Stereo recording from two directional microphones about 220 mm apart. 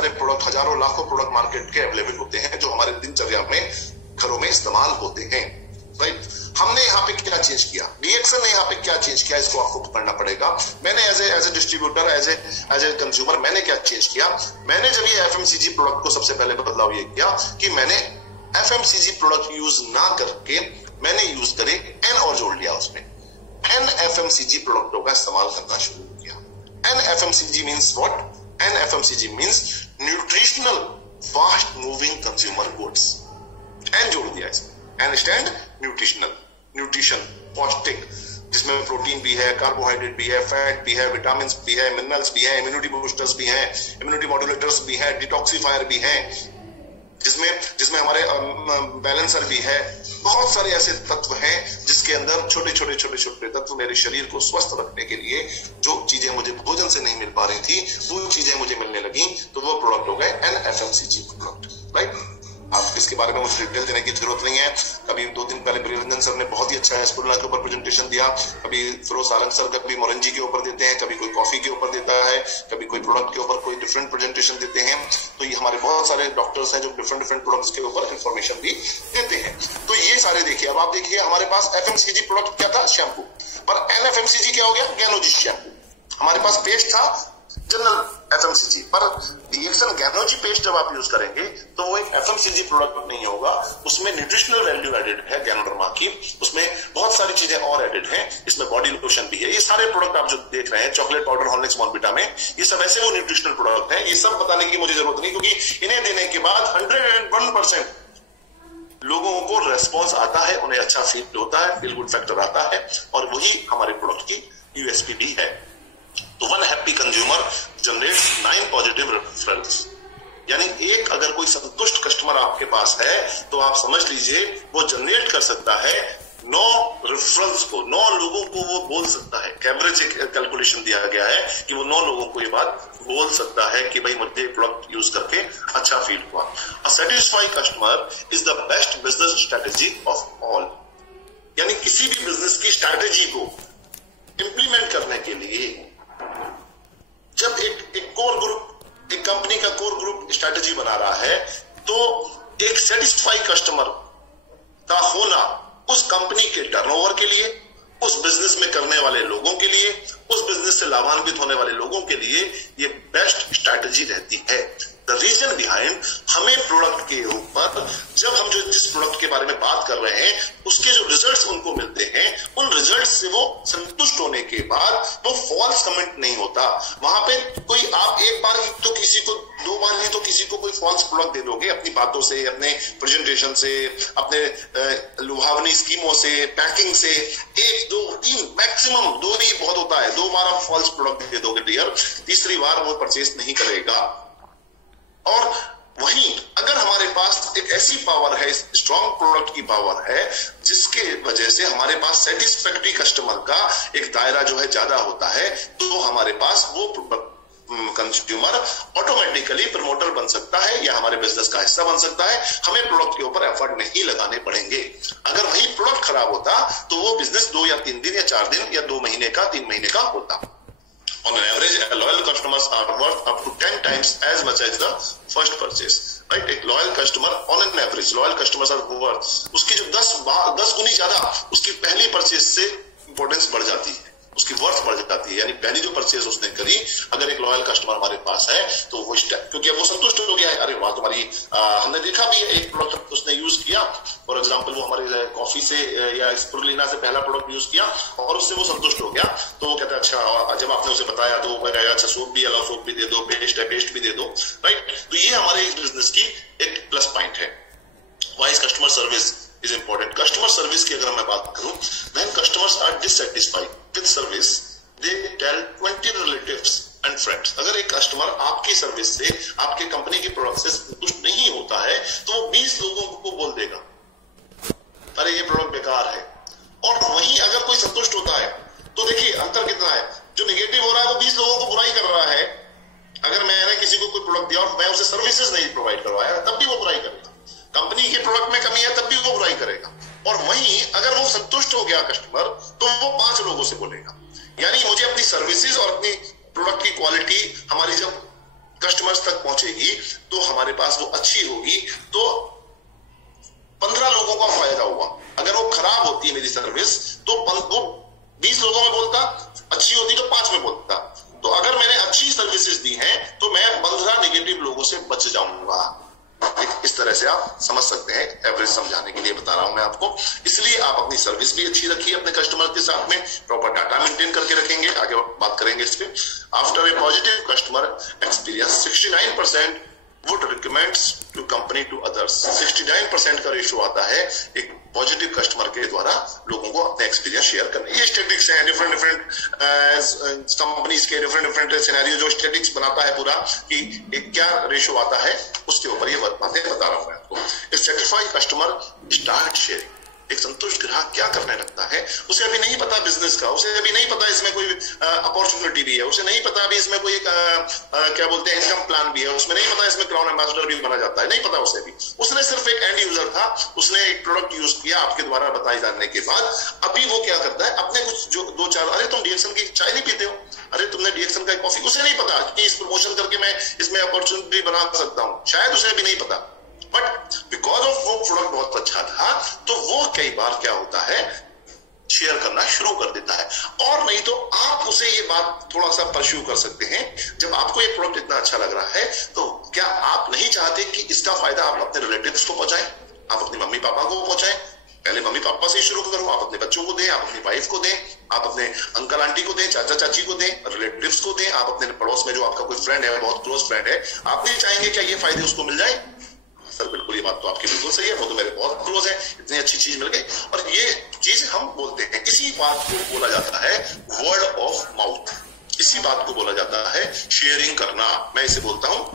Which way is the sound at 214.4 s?
40° left (ahead or behind).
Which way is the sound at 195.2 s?
40° left (ahead or behind).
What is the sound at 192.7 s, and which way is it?
Speech, 40° left (ahead or behind).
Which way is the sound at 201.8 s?
65° left (ahead or behind).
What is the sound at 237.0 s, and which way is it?
A man's voice, 35° left (ahead or behind).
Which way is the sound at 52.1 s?
40° left (ahead or behind).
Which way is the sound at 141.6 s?
90° left.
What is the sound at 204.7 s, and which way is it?
Speech, 40° left (ahead or behind).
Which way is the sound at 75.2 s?
50° left (ahead or behind).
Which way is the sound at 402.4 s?
35° left (ahead or behind).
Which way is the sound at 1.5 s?
50° left (ahead or behind).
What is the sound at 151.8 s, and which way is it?
A man's voice, 35° left (ahead or behind).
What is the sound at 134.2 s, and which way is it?
Speech, 90° left.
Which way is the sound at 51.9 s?
60° left (ahead or behind).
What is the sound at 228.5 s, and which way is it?
A man's voice, 40° left (ahead or behind).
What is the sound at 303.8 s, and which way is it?
Television, 65° left (ahead or behind).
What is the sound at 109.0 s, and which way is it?
A man's voice, 30° left (ahead or behind).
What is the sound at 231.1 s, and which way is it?
Speech, 70° left (ahead or behind).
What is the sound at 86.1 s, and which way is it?
Speech, 35° left (ahead or behind).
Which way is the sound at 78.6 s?
55° left (ahead or behind).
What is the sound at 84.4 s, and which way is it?
A man's voice, 50° left (ahead or behind).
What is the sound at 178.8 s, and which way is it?
Music, 60° left (ahead or behind).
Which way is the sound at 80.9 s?
55° left (ahead or behind).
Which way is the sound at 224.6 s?
65° left (ahead or behind).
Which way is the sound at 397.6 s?
35° left (ahead or behind).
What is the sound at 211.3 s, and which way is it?
A man's voice, 40° left (ahead or behind).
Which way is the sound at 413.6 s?
45° left (ahead or behind).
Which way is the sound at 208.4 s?
40° left (ahead or behind).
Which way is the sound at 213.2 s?
60° left (ahead or behind).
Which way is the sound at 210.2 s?
40° left (ahead or behind).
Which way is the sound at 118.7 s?
30° left (ahead or behind).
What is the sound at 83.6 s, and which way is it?
Speech, 30° left (ahead or behind).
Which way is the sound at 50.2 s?
60° left (ahead or behind).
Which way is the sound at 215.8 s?
65° left (ahead or behind).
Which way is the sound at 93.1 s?
25° left (ahead or behind).